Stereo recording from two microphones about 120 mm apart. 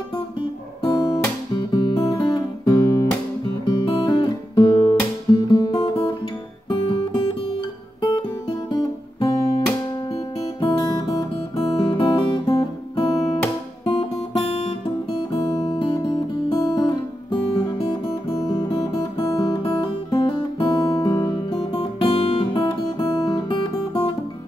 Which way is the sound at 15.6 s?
40° left (ahead or behind).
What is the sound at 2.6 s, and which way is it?
Guitar, 30° left (ahead or behind).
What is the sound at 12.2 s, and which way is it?
Music, 40° left (ahead or behind).